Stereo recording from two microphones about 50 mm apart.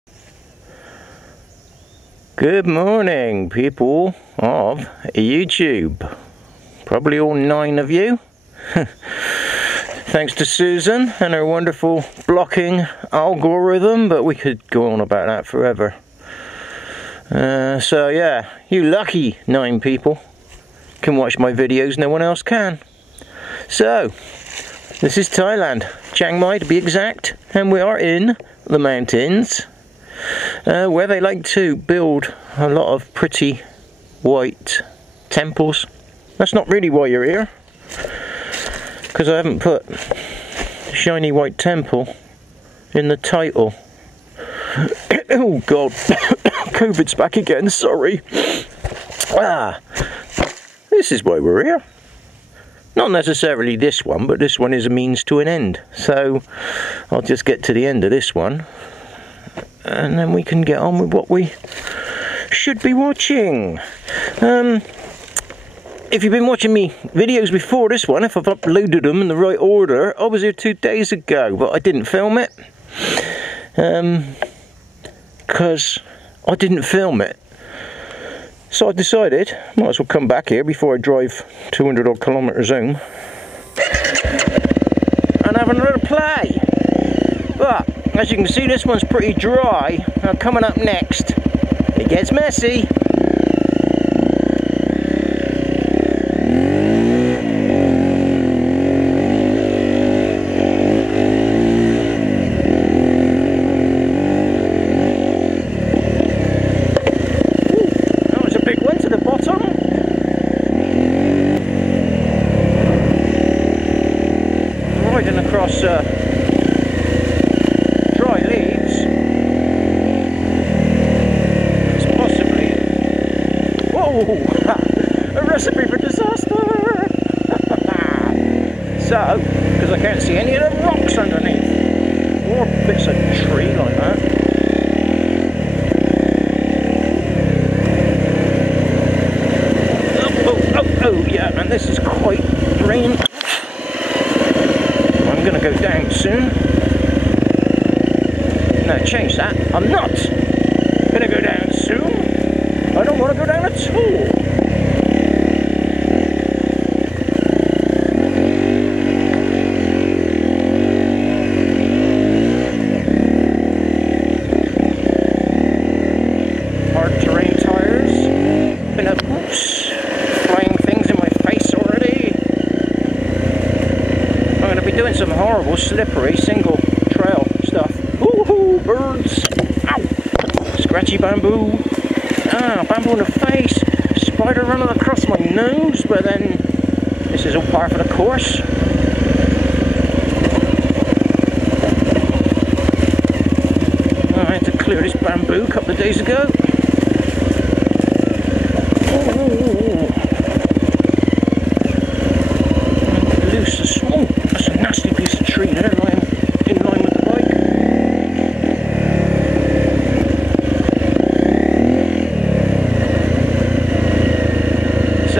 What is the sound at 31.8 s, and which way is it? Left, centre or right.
Speech, centre.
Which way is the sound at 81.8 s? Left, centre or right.
Centre.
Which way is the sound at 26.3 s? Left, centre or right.
Centre.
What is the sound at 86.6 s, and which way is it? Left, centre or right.
Vehicle, right.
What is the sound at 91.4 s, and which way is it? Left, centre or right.
Vehicle, right.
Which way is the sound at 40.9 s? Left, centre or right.
Centre.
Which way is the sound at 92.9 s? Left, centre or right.
Right.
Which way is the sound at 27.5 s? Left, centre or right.
Centre.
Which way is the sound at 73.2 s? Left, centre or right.
Centre.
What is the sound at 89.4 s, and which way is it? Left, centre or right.
Speech, centre.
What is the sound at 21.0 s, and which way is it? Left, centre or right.
Speech, centre.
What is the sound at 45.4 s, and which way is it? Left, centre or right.
Speech, centre.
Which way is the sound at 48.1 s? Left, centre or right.
Centre.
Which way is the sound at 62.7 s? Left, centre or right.
Right.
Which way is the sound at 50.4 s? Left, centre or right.
Centre.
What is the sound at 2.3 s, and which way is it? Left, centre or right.
Speech, centre.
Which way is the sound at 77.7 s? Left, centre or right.
Centre.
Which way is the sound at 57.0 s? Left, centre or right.
Centre.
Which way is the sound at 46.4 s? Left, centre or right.
Centre.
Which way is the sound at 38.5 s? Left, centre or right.
Right.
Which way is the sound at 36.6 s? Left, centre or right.
Centre.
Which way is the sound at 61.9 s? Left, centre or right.
Centre.